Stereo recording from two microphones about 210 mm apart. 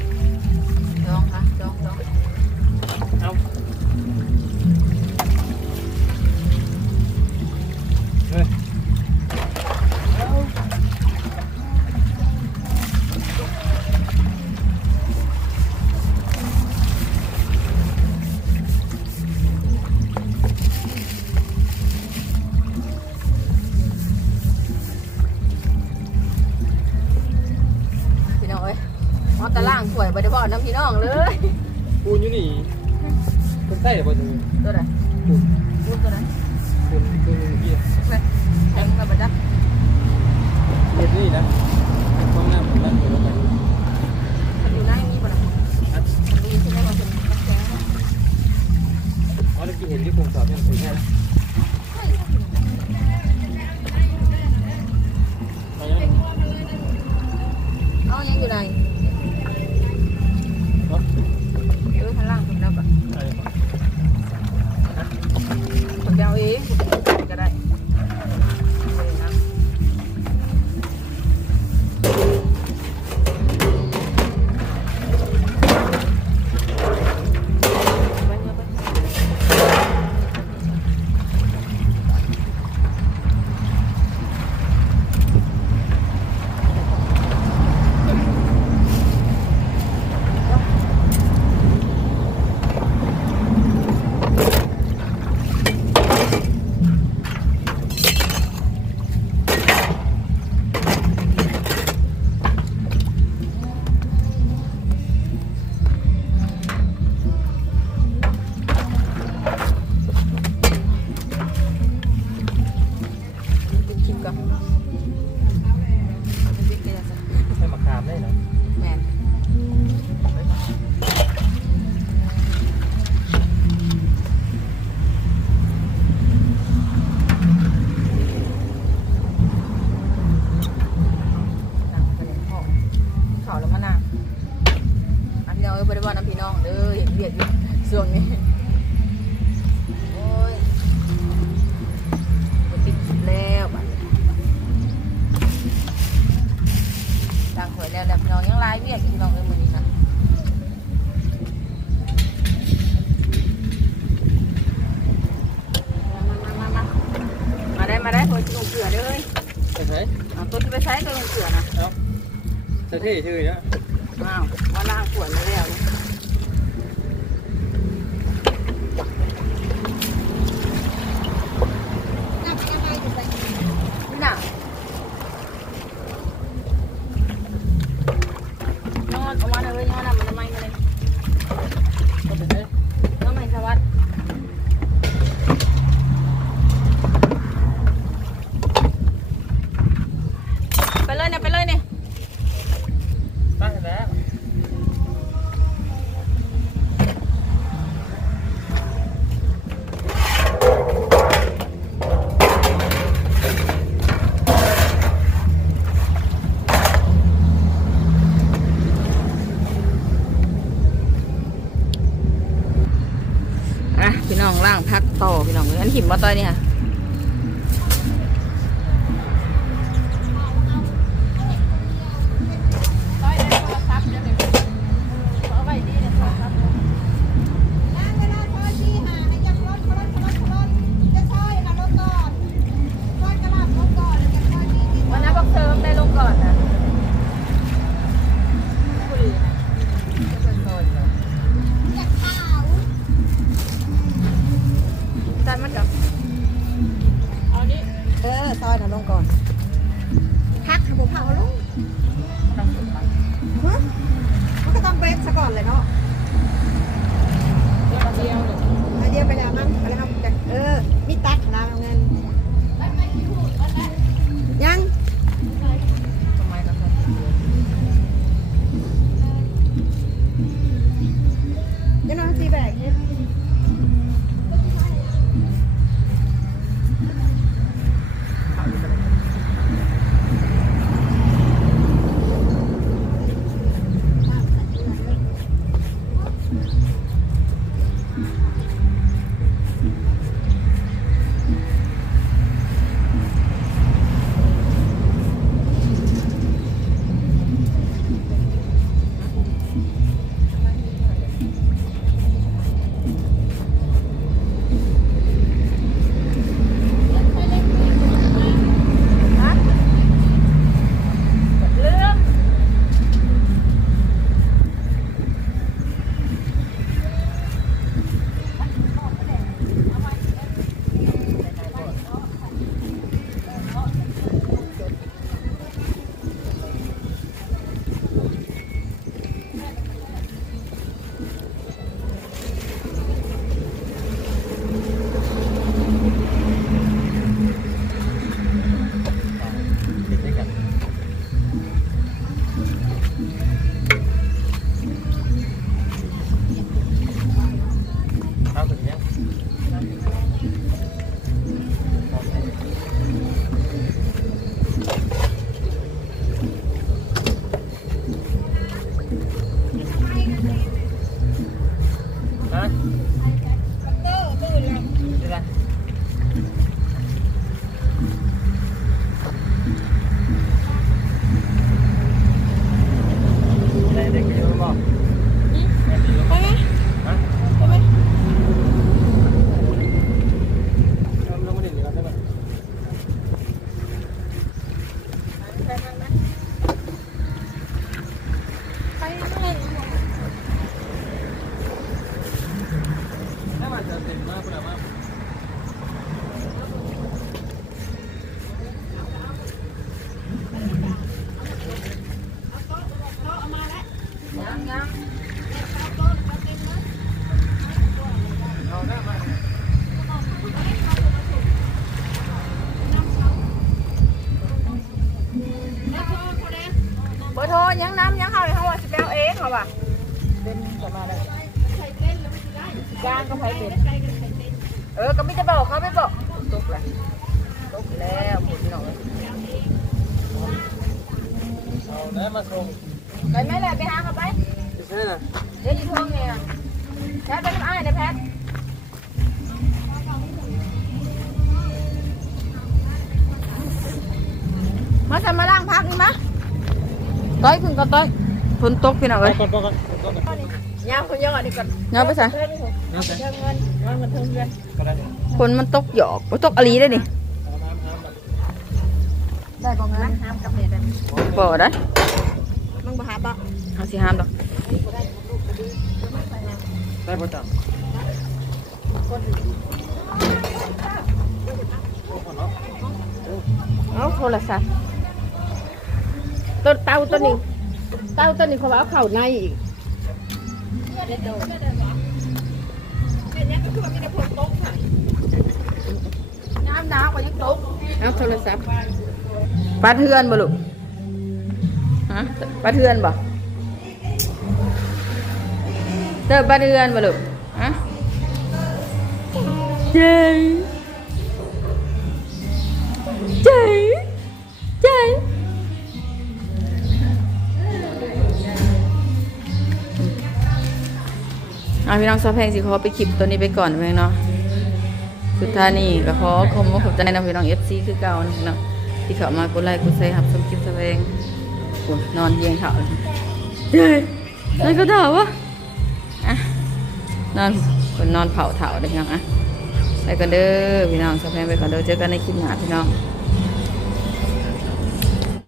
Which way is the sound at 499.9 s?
5° left (ahead or behind).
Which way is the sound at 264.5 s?
50° right (ahead or behind).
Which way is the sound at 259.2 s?
35° right (ahead or behind).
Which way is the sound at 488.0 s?
50° right (ahead or behind).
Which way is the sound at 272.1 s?
40° left (ahead or behind).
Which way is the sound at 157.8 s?
10° left (ahead or behind).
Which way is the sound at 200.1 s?
Centre (ahead or behind).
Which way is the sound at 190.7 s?
5° left (ahead or behind).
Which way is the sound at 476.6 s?
10° right (ahead or behind).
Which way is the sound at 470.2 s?
Centre (ahead or behind).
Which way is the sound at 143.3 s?
10° left (ahead or behind).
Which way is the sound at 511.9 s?
5° left (ahead or behind).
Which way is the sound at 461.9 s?
Centre (ahead or behind).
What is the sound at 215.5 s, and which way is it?
Speech, 5° left (ahead or behind).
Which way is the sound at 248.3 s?
20° left (ahead or behind).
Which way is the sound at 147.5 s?
15° left (ahead or behind).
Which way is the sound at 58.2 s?
20° left (ahead or behind).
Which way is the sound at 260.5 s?
35° right (ahead or behind).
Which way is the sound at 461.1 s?
5° left (ahead or behind).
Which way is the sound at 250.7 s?
50° right (ahead or behind).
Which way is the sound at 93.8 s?
10° right (ahead or behind).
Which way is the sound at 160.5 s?
5° left (ahead or behind).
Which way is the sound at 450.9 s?
10° left (ahead or behind).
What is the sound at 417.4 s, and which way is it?
Vehicle, 15° left (ahead or behind).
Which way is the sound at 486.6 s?
15° right (ahead or behind).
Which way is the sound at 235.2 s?
5° left (ahead or behind).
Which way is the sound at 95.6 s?
10° right (ahead or behind).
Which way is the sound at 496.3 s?
5° right (ahead or behind).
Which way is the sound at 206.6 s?
5° right (ahead or behind).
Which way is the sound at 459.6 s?
10° right (ahead or behind).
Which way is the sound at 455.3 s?
5° left (ahead or behind).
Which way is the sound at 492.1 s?
5° right (ahead or behind).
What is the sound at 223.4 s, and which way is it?
Vehicle, 10° left (ahead or behind).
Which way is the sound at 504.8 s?
5° right (ahead or behind).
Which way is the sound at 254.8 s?
35° right (ahead or behind).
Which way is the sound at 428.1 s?
10° left (ahead or behind).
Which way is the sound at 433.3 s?
5° left (ahead or behind).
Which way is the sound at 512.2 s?
5° left (ahead or behind).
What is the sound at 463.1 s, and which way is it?
Speech, 5° left (ahead or behind).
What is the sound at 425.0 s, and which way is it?
Speech, 10° left (ahead or behind).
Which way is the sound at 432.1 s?
25° left (ahead or behind).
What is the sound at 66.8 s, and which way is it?
Vehicle, 5° right (ahead or behind).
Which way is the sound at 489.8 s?
10° right (ahead or behind).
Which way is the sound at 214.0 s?
50° right (ahead or behind).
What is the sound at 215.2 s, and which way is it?
Speech, 10° right (ahead or behind).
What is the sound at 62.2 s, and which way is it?
Vehicle, 15° left (ahead or behind).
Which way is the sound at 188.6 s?
5° left (ahead or behind).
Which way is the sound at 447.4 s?
15° left (ahead or behind).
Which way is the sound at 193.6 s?
10° left (ahead or behind).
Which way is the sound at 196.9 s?
40° left (ahead or behind).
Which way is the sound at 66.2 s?
15° left (ahead or behind).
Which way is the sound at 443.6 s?
10° right (ahead or behind).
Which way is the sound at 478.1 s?
40° right (ahead or behind).